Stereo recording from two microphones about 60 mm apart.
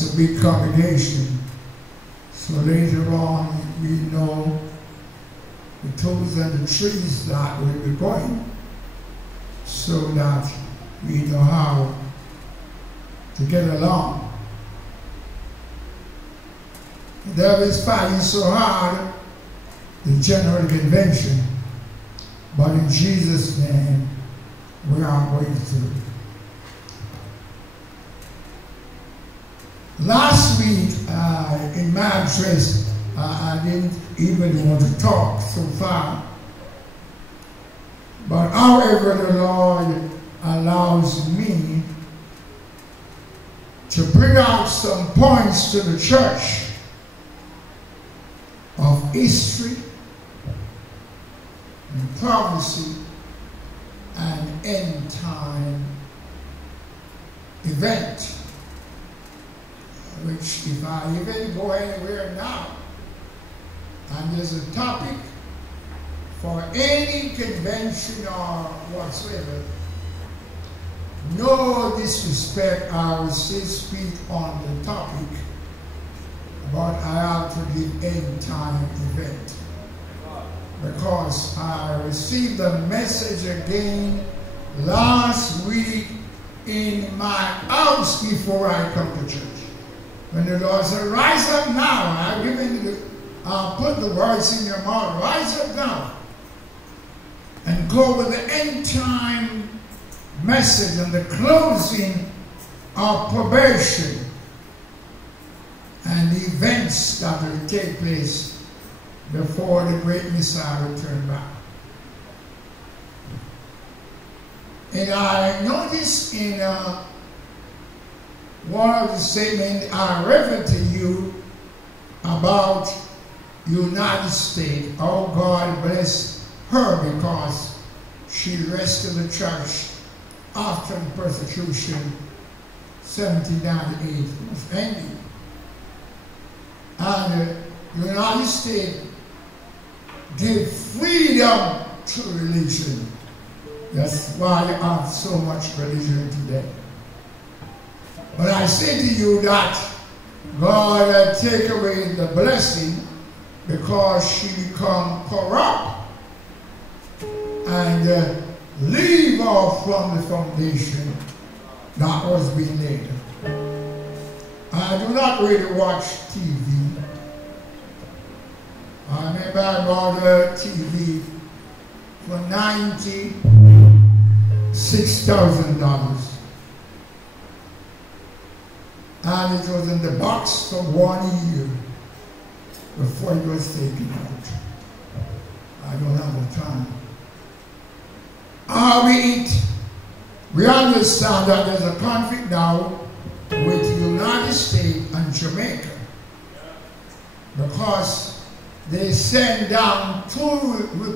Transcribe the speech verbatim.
a big congregation. So later on, we know the tools and the trees that we were going, so that we know how to get along. The devil is fighting so hard, the General Convention, but in Jesus' name, we are going through. Last week, uh, in my address, uh, I didn't even want to talk so far. But however, the Lord allows me to bring out some points to the church of history and prophecy and end time event, which if I even go anywhere now and there's a topic for any convention or whatsoever, no disrespect, I will still speak on the topic, but I have to give end time event, because I received a message again last week in my house before I come to church. When the Lord said, rise up now, I've given you, I'll put the words in your mouth, rise up now, and go with the end time message and the closing of probation and the events that will take place before the great Messiah will turn back. And I noticed in uh, one of the statements I referred to you about United States. Oh, God bless her, because she rested the church after the persecution, seventeen ninety-eight was ending. And the United States gave freedom to religion. That's why you have so much religion today. But I say to you that God had taken away the blessing because she become corrupt and uh, leave off from the foundation that was being laid. I do not really watch T V. I remember I bought a T V for ninety-six thousand dollars. And it was in the box for one year before it was taken out. I don't have the time. How we eat. We understand that there's a conflict now with the United States and Jamaica, because they send down two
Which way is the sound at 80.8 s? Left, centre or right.
Left.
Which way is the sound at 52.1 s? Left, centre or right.
Left.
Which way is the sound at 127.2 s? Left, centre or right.
Left.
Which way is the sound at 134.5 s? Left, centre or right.
Left.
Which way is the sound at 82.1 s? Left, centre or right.
Left.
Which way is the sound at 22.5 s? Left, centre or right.
Left.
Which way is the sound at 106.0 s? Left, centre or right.
Left.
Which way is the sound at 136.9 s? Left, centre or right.
Left.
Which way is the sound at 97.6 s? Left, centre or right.
Left.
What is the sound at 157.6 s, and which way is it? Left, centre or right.
Music, left.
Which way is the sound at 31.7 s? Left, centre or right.
Left.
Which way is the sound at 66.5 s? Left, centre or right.
Left.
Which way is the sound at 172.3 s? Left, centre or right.
Left.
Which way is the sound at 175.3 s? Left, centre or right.
Left.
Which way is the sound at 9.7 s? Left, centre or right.
Left.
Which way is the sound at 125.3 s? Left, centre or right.
Left.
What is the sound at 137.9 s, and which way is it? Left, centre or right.
Speech, left.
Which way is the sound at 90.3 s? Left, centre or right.
Left.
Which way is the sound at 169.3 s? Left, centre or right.
Left.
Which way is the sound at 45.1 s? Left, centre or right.
Left.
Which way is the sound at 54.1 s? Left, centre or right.
Left.